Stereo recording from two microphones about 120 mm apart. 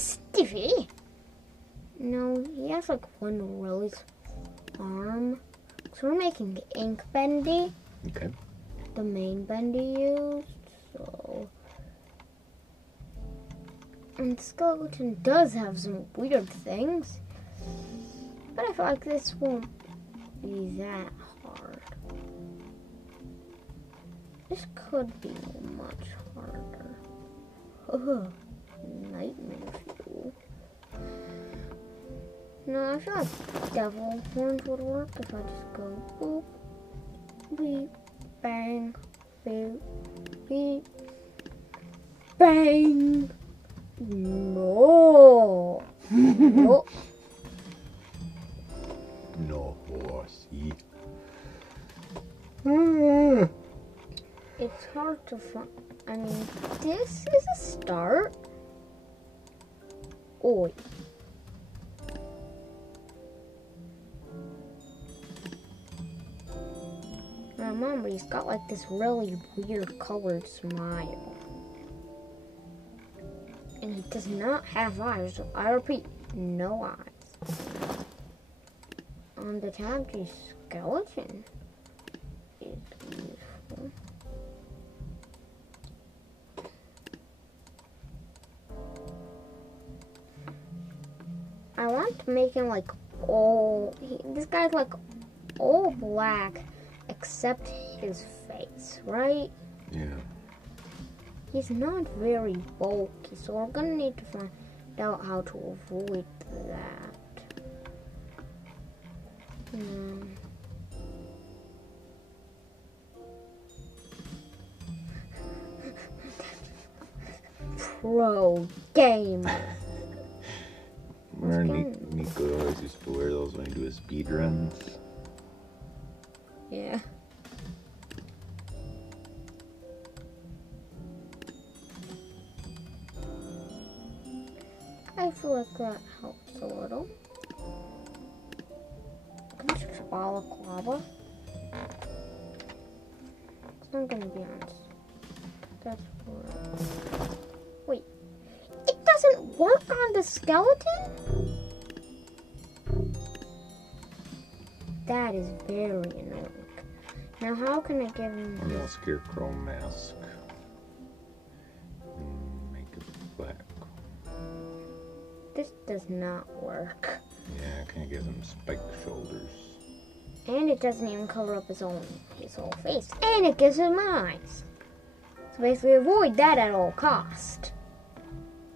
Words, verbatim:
Stiffy? No, he has like one really arm. So we're making Ink Bendy. Okay. The main Bendy used, so. And Skeleton does have some weird things. But I feel like this won't be that hard. This could be much harder. Oh, nightmare fuel. No, I feel like devil horns would work if I just go boop, beep, bang, beep, beep, bang. No. No. No horsey. It's hard to find. I mean, this is a start. Oh. Remember, he's got like this really weird colored smile. And he does not have eyes. So I repeat, no eyes. On the Tabaxi skeleton is useful. I want to make him like all. He, this guy's like all black except his face, right? Yeah. He's not very bulky, so we're gonna need to find out how to avoid that. Hmm. Pro gamer. Where Nico always used to wear those when he do his speed runs. Yeah. I feel like that helps a little. Can I just balaclava? I'm gonna be honest. That's right. Wait. It doesn't work on the skeleton? That is very annoying. Now how can I give him a little scarecrow mask? And make it black. This does not work. Yeah, I can't give him spiked shoulders. And it doesn't even cover up his own his whole face. And it gives him eyes. So basically avoid that at all cost.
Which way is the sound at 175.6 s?
20° right (ahead or behind).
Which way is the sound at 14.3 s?
20° right (ahead or behind).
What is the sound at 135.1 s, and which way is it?
A child's voice, 20° right (ahead or behind).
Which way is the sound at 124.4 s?
Centre (ahead or behind).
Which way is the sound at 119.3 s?
5° right (ahead or behind).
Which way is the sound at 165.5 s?
20° right (ahead or behind).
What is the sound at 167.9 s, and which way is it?
Speech, 5° right (ahead or behind).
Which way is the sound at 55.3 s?
25° right (ahead or behind).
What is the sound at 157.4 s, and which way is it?
Speech, 25° right (ahead or behind).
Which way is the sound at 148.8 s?
20° right (ahead or behind).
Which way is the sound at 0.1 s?
20° right (ahead or behind).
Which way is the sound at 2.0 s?
20° right (ahead or behind).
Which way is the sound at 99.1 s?
20° right (ahead or behind).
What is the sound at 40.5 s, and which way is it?
Speech, 20° right (ahead or behind).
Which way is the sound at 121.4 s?
20° right (ahead or behind).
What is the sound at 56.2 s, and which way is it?
Speech, centre (ahead or behind).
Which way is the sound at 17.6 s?
20° right (ahead or behind).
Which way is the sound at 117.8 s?
25° right (ahead or behind).